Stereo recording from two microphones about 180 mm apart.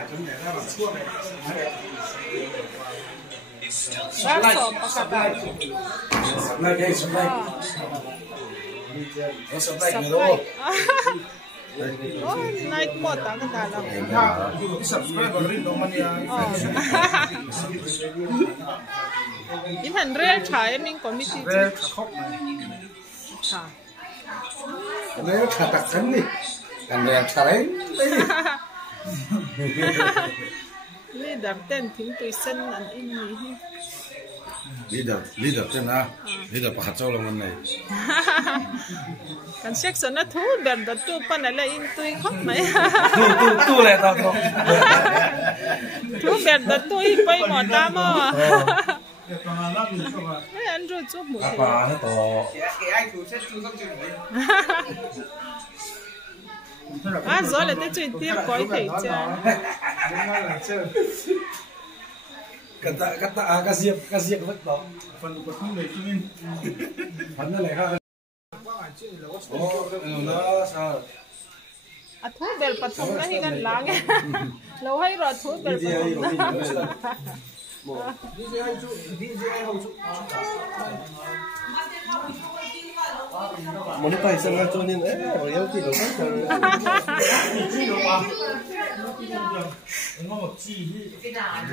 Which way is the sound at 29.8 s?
Centre (ahead or behind).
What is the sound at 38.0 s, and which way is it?
A woman's voice, centre (ahead or behind).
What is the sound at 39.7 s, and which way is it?
A woman's voice, centre (ahead or behind).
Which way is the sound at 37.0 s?
50° right (ahead or behind).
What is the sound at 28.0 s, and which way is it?
A woman's voice, centre (ahead or behind).